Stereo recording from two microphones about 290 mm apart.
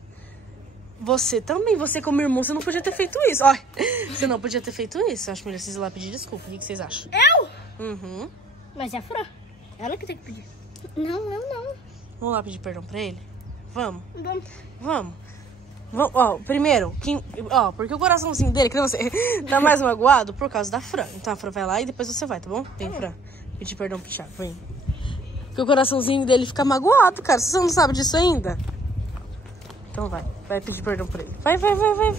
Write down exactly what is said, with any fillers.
Você também, você como irmão, você não podia ter feito isso. Olha, você não podia ter feito isso. Eu acho melhor vocês ir lá pedir desculpa. O que vocês acham? Eu? Uhum. Mas é a Fran. Ela que tem que pedir. Não, eu não. Vamos lá pedir perdão pra ele? Vamos? Vamos. Vamos. Vamos. Ó, primeiro, quem, ó, porque o coraçãozinho dele, que você tá mais magoado por causa da Fran. Então a Fran vai lá e depois você vai, tá bom? Vem, Fran. Pedir perdão pro Thiago, vem. Porque o coraçãozinho dele fica magoado, cara. Você não sabe disso ainda? Então vai. Vai pedir perdão pra ele. Vai, vai, vai, vai.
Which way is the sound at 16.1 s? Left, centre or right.
Centre.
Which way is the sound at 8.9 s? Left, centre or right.
Left.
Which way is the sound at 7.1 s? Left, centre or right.
Left.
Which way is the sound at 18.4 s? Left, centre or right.
Centre.